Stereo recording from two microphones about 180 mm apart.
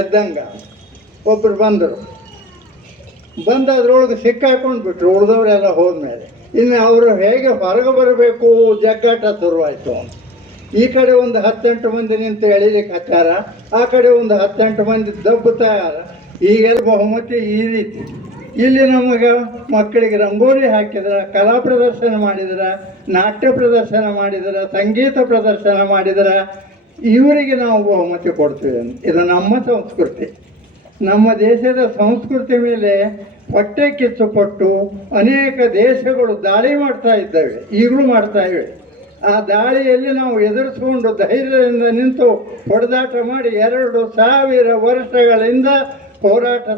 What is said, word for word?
ಇದ್ದಂಗೆ ಒಬ್ಬರು ಬಂದರು. ಬಂದು ಅದ್ರೊಳಗೆ ಸಿಕ್ಕಾಕೊಂಡು ಬಿಟ್ರು. ಉಳಿದವರೆಲ್ಲ ಹೋದ್ಮೇಲೆ ಇನ್ನು ಅವರು ಹೇಗೆ ಹೊರಗೆ ಬರಬೇಕು ಜಗ್ಗಾಟ ಶುರುವಾಯಿತು. ಈ ಕಡೆ ಒಂದು ಹತ್ತೆಂಟು ಮಂದಿ ನಿಂತು ಎಳಿಲಿಕ್ಕೆ ಹಚ್ಚಾರ, ಆ ಕಡೆ ಒಂದು ಹತ್ತೆಂಟು ಮಂದಿ ದಬ್ಬುತ್ತಾರ. ಈಗೆಲ್ಲ ಬಹುಮತಿ ಈ ರೀತಿ. ಇಲ್ಲಿ ನಮಗೆ ಮಕ್ಕಳಿಗೆ ರಂಗೋಲಿ ಹಾಕಿದ್ರೆ, ಕಲಾ ಪ್ರದರ್ಶನ ಮಾಡಿದ್ರೆ, ನಾಟ್ಯ ಪ್ರದರ್ಶನ ಮಾಡಿದ್ರೆ, ಸಂಗೀತ ಪ್ರದರ್ಶನ ಮಾಡಿದ್ರೆ ಇವರಿಗೆ ನಾವು ಬಹುಮತಿ ಕೊಡ್ತೀವಿ. ಇದು ನಮ್ಮ ಸಂಸ್ಕೃತಿ. ನಮ್ಮ ದೇಶದ ಸಂಸ್ಕೃತಿ ಮೇಲೆ ಹೊಟ್ಟೆ ಕಿಚ್ಚು ಪಟ್ಟು ಅನೇಕ ದೇಶಗಳು ದಾಳಿ ಮಾಡ್ತಾ ಇದ್ದಾವೆ, ಈಗಲೂ ಮಾಡ್ತಾ ಇವೆ. ಆ ದಾಳಿಯಲ್ಲಿ ನಾವು ಎದುರಿಸ್ಕೊಂಡು ಧೈರ್ಯದಿಂದ ನಿಂತು ಹೊಡೆದಾಟ ಮಾಡಿ ಎರಡು ಸಾವಿರ ವರ್ಷಗಳಿಂದ ಹೋರಾಟ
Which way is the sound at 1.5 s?
35° right (ahead or behind).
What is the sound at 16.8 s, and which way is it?
A man's voice, 45° right (ahead or behind).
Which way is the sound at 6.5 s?
35° right (ahead or behind).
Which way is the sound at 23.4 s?
50° right (ahead or behind).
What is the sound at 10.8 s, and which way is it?
A man's voice, 30° right (ahead or behind).